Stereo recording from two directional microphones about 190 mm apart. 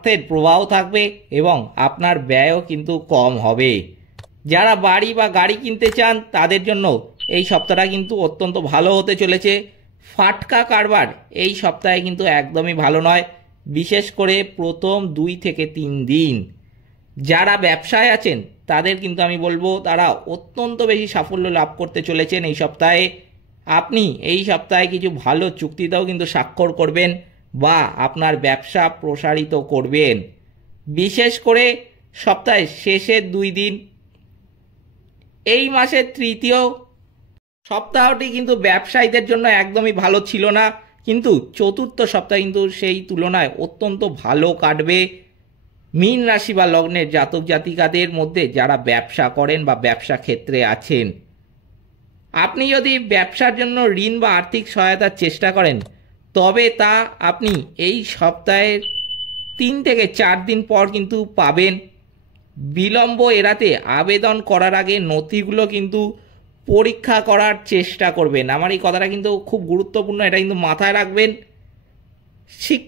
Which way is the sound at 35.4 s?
45° right (ahead or behind).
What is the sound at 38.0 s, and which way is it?
Speech, 50° right (ahead or behind).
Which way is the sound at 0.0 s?
40° right (ahead or behind).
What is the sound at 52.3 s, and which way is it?
Speech, 60° right (ahead or behind).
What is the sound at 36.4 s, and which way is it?
Speech, 40° right (ahead or behind).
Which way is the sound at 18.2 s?
45° right (ahead or behind).